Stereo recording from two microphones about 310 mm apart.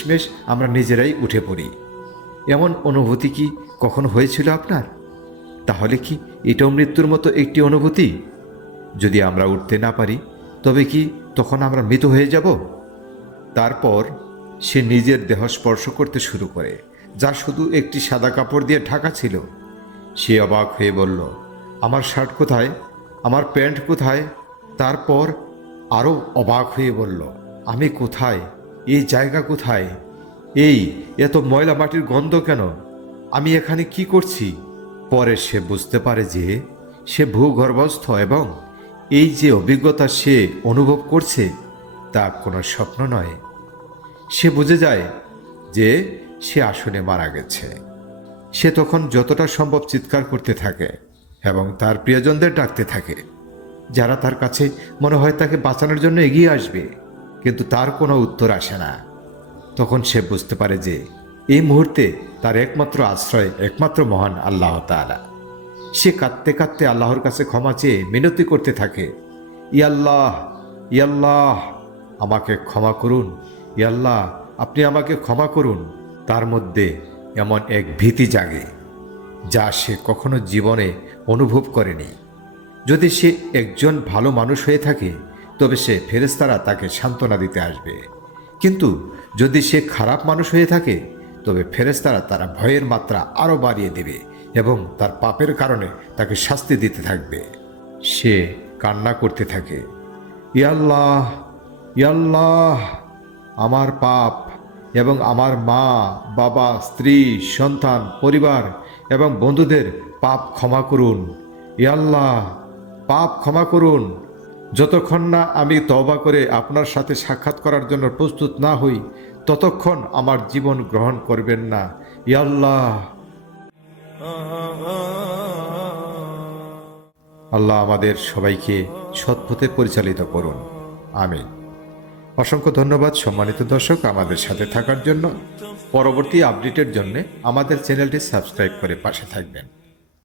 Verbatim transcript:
শেষমেশ আমরা নিজেরাই উঠে পড়ি। এমন অনুভূতি কি কখনো হয়েছিল আপনার? তাহলে কি এটাও মৃত্যুর মতো একটি অনুভূতি? যদি আমরা উঠতে না পারি তবে কি তখন আমরা মৃত হয়ে যাব? তারপর সে নিজের দেহ স্পর্শ করতে শুরু করে, যা শুধু একটি সাদা কাপড় দিয়ে ঢাকা ছিল। সে অবাক হয়ে বলল, আমার শার্ট কোথায়? আমার প্যান্ট কোথায়? তারপর আরও অবাক হয়ে বলল, আমি কোথায়? এই জায়গা কোথায়? এই এত ময়লা মাটির গন্ধ কেন? আমি এখানে কি করছি? পরে সে বুঝতে পারে যে সে ভূগর্ভস্থ এবং এই যে অভিজ্ঞতা সে অনুভব করছে তা কোনো স্বপ্ন নয়। সে বুঝে যায় যে সে আসলে মারা গেছে। সে তখন যতটা সম্ভব চিৎকার করতে থাকে এবং তার প্রিয়জনদের ডাকতে থাকে, যারা তার কাছে মনে হয় তাকে বাঁচানোর জন্য এগিয়ে আসবে, কিন্তু তার কোনো উত্তর আসে না। তখন সে বুঝতে পারে যে এই মুহূর্তে তার একমাত্র আশ্রয় একমাত্র মহান আল্লাহ তাআলা। সে কাঁদতে কাঁদতে আল্লাহর কাছে ক্ষমা চেয়ে মিনতি করতে থাকে, ইয়াল্লাহ ইয়াল্লাহ আমাকে ক্ষমা করুন, ইয়াল্লাহ আপনি আমাকে ক্ষমা করুন। তার মধ্যে এমন এক ভীতি জাগে যা সে কখনো জীবনে অনুভব করেনি। যদি সে একজন ভালো মানুষ হয়ে থাকে তবে সে ফেরেশতারা তাকে সান্ত্বনা দিতে আসবে, কিন্তু যদি সে খারাপ মানুষ হয়ে থাকে তবে ফেরেশতারা তারা ভয়ের মাত্রা আরও বাড়িয়ে দেবে এবং তার পাপের কারণে তাকে শাস্তি দিতে থাকবে। সে কান্না করতে থাকে, ইয়াল্লাহ ইয়াল্লাহ আমার পাপ এবং আমার মা বাবা স্ত্রী সন্তান পরিবার এবং বন্ধুদের পাপ ক্ষমা করুন, ইয়াল্লাহ পাপ ক্ষমা করুন। যতক্ষণ না আমি তওবা করে আপনার সাথে সাক্ষাৎ করার জন্য প্রস্তুত না হই ততক্ষণ আমার জীবন গ্রহণ করবেন না, ইয়াল্লাহ। আল্লাহ আমাদের সবাইকে সৎপথে পরিচালিত করুন, আমিন। অসংখ্য ধন্যবাদ সম্মানিত দর্শক আমাদের সাথে থাকার জন্য। পরবর্তী আপডেটের জন্য আমাদের চ্যানেলটি সাবস্ক্রাইব করে পাশে থাকবেন।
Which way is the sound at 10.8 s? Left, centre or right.
Right.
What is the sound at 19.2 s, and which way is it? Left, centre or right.
Speech, right.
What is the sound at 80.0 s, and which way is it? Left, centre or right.
Speech, right.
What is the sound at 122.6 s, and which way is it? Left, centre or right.
A man's voice, centre.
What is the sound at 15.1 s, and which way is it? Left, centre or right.
Speech, right.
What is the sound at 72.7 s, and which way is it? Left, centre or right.
Speech, right.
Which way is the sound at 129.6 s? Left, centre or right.
Right.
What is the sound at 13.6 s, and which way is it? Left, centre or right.
Speech, right.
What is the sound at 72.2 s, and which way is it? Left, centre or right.
Speech, right.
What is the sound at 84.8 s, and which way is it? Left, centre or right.
Speech, right.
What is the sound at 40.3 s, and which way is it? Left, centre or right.
Speech, right.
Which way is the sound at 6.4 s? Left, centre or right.
Right.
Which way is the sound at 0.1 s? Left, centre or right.
Right.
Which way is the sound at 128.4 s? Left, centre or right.
Right.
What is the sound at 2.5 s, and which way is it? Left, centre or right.
Speech, right.